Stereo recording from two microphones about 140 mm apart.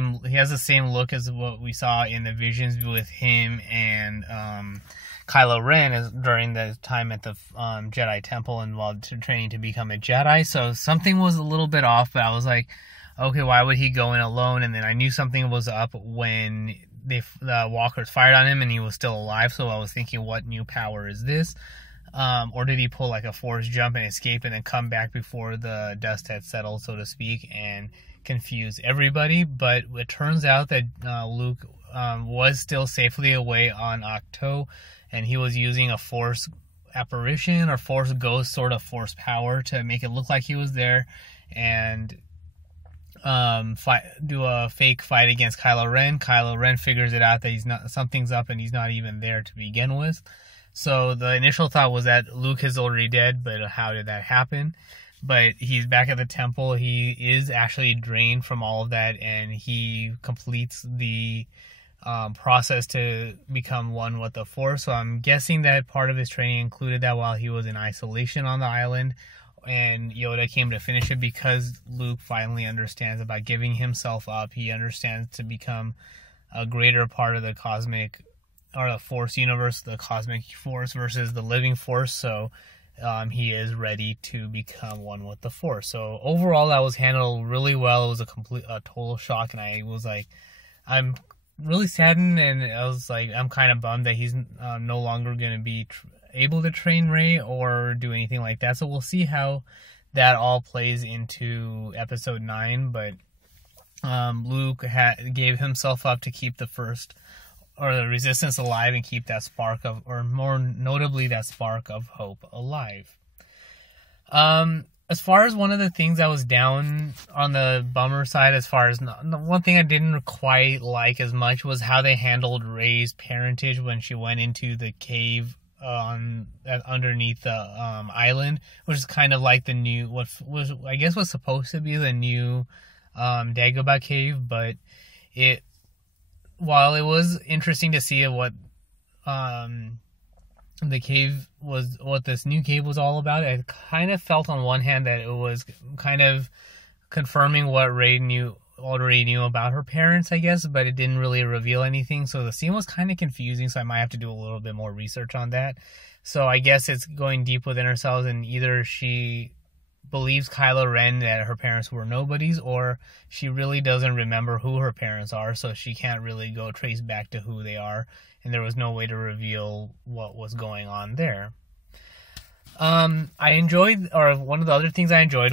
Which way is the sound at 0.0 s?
25° right (ahead or behind).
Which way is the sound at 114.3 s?
35° right (ahead or behind).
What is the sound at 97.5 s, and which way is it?
Speech, 35° right (ahead or behind).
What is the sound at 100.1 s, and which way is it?
Speech, 35° right (ahead or behind).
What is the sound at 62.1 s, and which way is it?
Speech, 35° right (ahead or behind).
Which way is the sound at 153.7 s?
40° right (ahead or behind).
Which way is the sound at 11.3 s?
25° right (ahead or behind).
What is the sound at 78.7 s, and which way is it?
Speech, 40° right (ahead or behind).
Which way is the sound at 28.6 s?
35° right (ahead or behind).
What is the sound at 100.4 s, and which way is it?
Speech, 25° right (ahead or behind).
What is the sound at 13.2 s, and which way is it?
Speech, 20° right (ahead or behind).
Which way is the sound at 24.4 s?
25° right (ahead or behind).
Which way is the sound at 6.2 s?
10° right (ahead or behind).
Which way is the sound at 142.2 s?
40° right (ahead or behind).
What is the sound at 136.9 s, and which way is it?
Speech, 45° right (ahead or behind).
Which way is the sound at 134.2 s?
40° right (ahead or behind).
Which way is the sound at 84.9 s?
40° right (ahead or behind).